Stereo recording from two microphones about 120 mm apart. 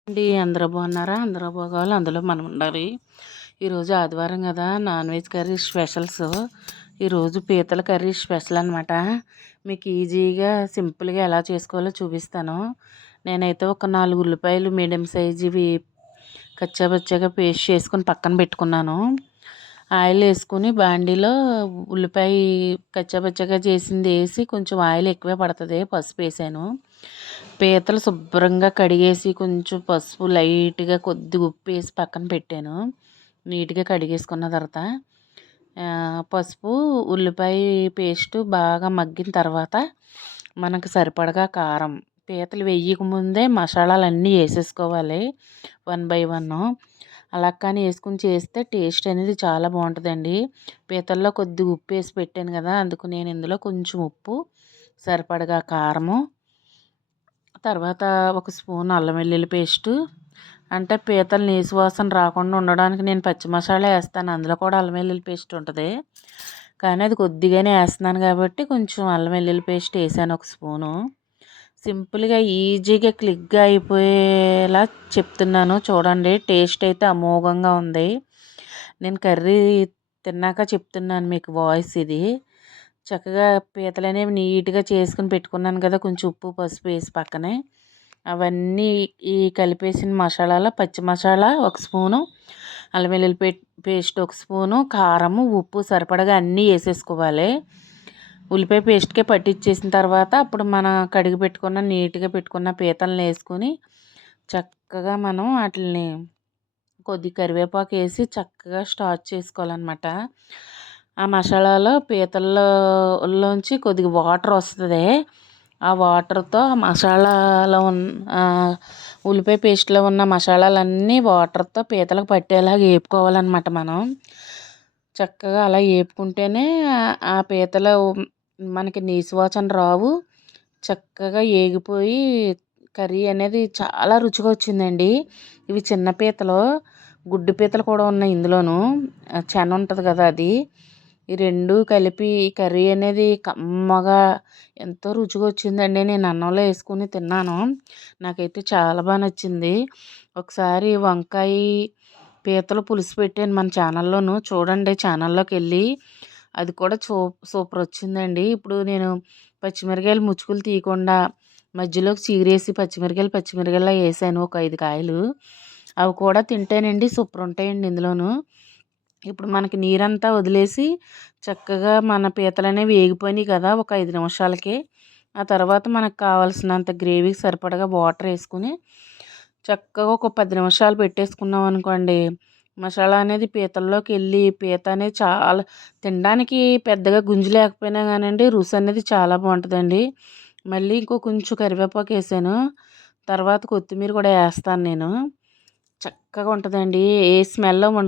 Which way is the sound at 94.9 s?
50° left (ahead or behind).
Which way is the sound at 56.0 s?
25° left (ahead or behind).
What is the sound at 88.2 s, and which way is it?
A woman's voice, 35° left (ahead or behind).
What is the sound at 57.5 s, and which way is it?
Speech, 40° left (ahead or behind).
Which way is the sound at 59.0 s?
40° left (ahead or behind).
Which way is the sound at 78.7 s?
90° left.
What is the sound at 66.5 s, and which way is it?
Speech, 55° left (ahead or behind).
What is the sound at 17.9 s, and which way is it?
Speech, 75° left (ahead or behind).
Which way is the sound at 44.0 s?
50° left (ahead or behind).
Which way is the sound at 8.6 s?
20° left (ahead or behind).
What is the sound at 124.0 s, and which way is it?
Speech, 30° left (ahead or behind).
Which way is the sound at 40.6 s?
55° left (ahead or behind).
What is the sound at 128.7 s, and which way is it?
Speech, 30° left (ahead or behind).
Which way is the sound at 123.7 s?
40° left (ahead or behind).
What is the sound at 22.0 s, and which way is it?
A woman's voice, 40° left (ahead or behind).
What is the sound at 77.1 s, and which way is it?
Speech, 45° left (ahead or behind).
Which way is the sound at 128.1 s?
15° left (ahead or behind).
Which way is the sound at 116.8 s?
90° left.